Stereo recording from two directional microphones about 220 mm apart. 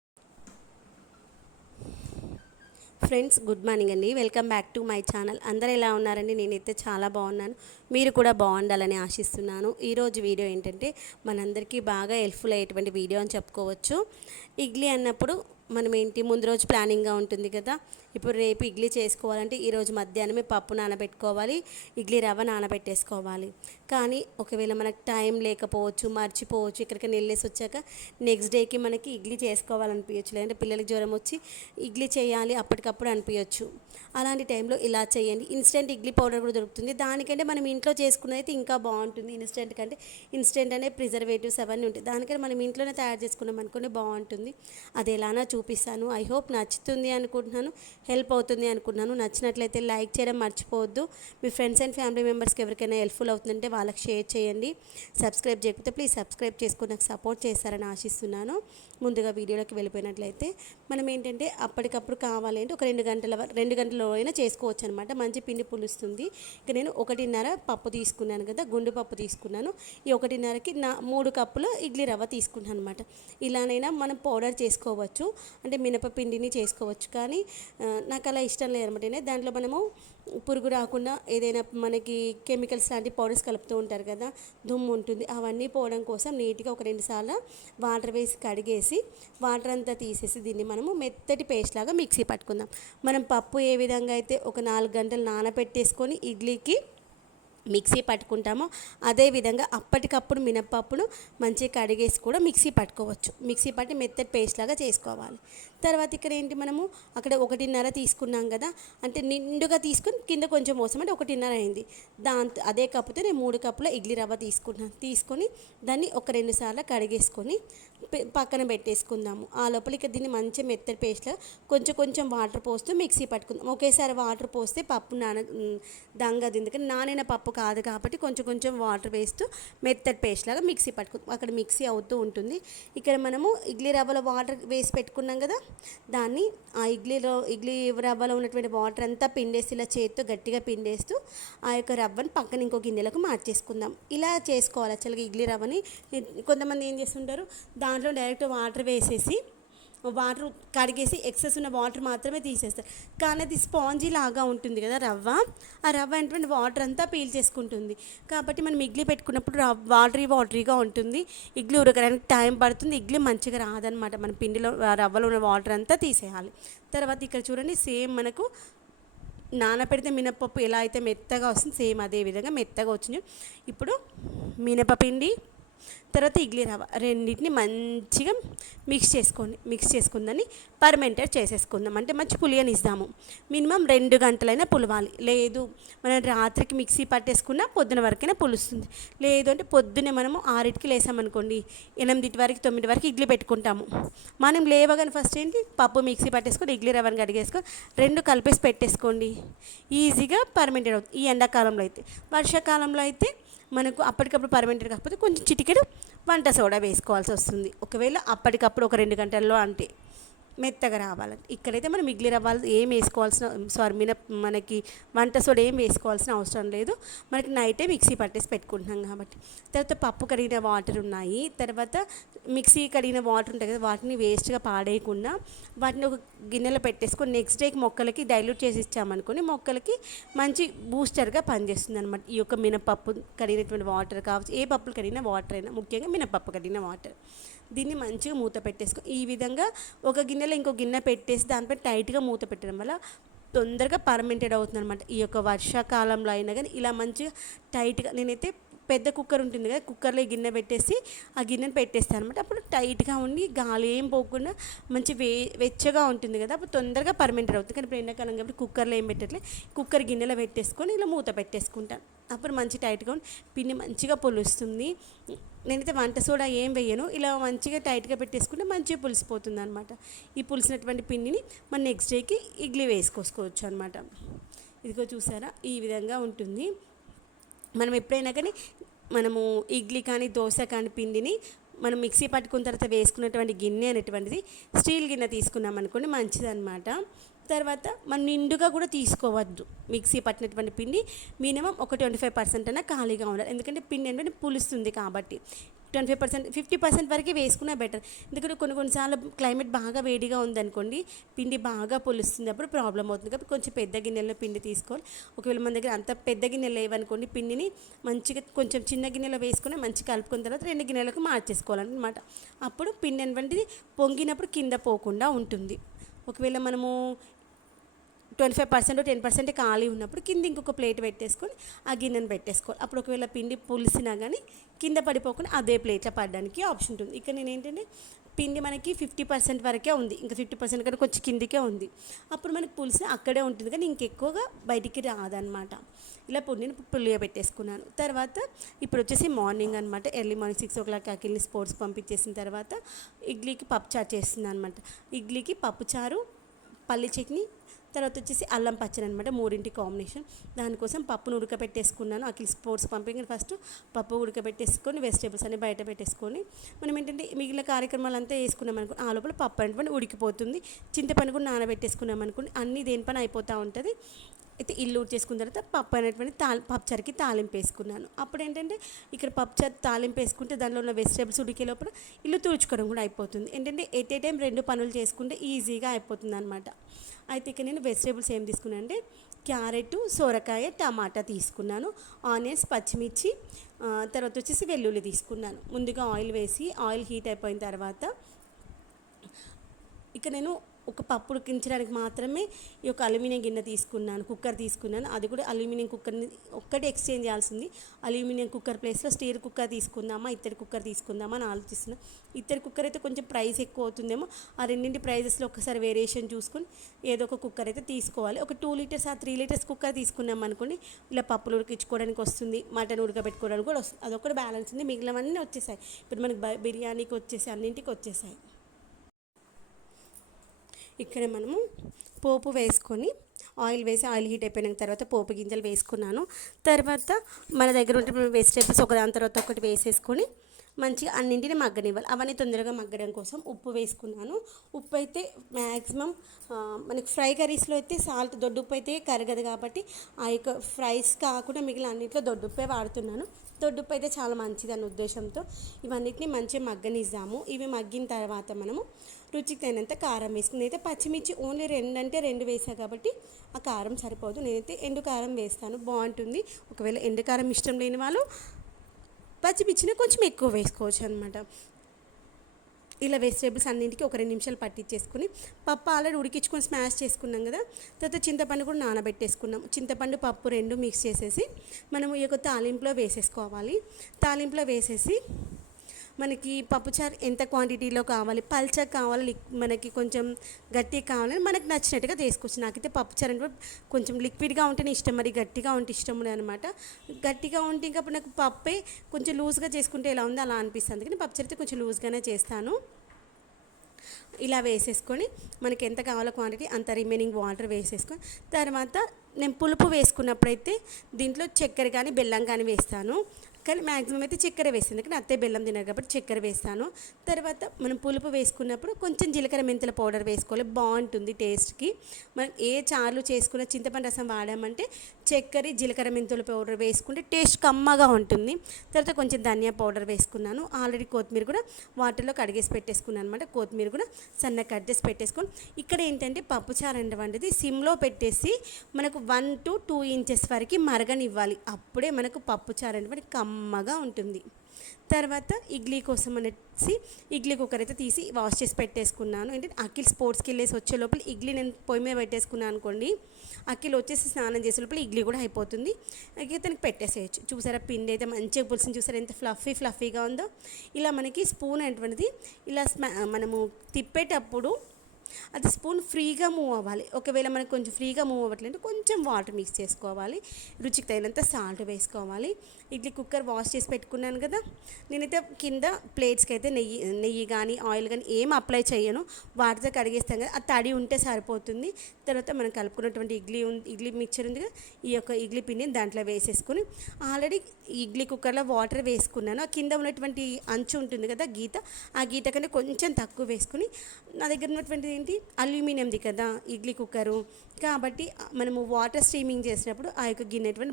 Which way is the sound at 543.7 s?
40° right (ahead or behind).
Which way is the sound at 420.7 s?
40° right (ahead or behind).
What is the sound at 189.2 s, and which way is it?
A woman's voice, 40° right (ahead or behind).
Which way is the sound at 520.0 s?
45° right (ahead or behind).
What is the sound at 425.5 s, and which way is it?
A woman's voice, 35° right (ahead or behind).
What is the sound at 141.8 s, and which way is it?
A woman's voice, 40° right (ahead or behind).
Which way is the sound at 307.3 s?
35° right (ahead or behind).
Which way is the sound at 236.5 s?
40° right (ahead or behind).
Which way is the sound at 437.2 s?
35° right (ahead or behind).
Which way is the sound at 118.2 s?
40° right (ahead or behind).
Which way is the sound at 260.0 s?
40° right (ahead or behind).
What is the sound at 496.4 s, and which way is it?
A woman's voice, 40° right (ahead or behind).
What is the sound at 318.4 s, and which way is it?
A woman's voice, 40° right (ahead or behind).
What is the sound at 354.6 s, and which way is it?
A woman's voice, 30° right (ahead or behind).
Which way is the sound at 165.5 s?
45° right (ahead or behind).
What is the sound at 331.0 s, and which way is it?
A woman's voice, 40° right (ahead or behind).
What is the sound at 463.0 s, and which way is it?
A woman's voice, 45° right (ahead or behind).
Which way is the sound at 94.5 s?
40° right (ahead or behind).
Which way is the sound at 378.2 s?
35° right (ahead or behind).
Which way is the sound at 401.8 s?
30° right (ahead or behind).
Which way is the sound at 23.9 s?
45° right (ahead or behind).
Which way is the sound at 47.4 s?
40° right (ahead or behind).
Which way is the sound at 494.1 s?
40° right (ahead or behind).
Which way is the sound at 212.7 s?
40° right (ahead or behind).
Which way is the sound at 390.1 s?
30° right (ahead or behind).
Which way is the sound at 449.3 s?
30° right (ahead or behind).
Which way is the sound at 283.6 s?
40° right (ahead or behind).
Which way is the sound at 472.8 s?
40° right (ahead or behind).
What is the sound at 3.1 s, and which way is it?
A woman's voice, 40° right (ahead or behind).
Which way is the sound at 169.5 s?
40° right (ahead or behind).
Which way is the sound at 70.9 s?
35° right (ahead or behind).